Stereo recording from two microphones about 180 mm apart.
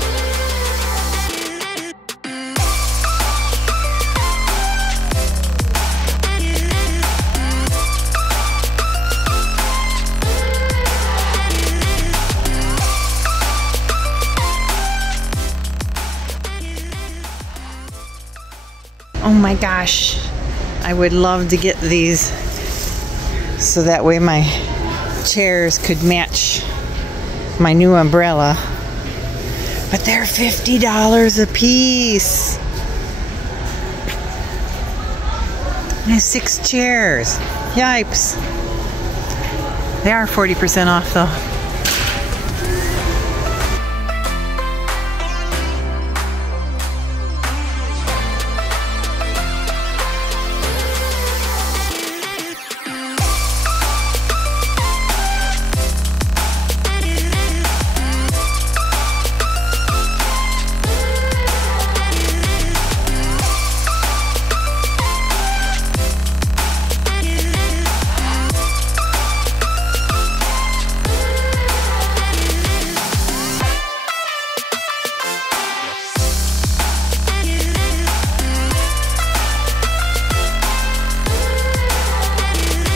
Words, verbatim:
Oh my gosh, I would love to get these so that way my chairs could match my new umbrella. But they're fifty dollars a piece. And six chairs. Yipes. They are forty percent off though.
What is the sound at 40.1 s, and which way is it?
Speech, 10° left (ahead or behind).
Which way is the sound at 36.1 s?
10° left (ahead or behind).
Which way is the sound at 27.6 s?
20° left (ahead or behind).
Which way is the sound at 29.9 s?
15° left (ahead or behind).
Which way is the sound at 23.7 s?
15° left (ahead or behind).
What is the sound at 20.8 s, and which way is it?
Speech, 5° left (ahead or behind).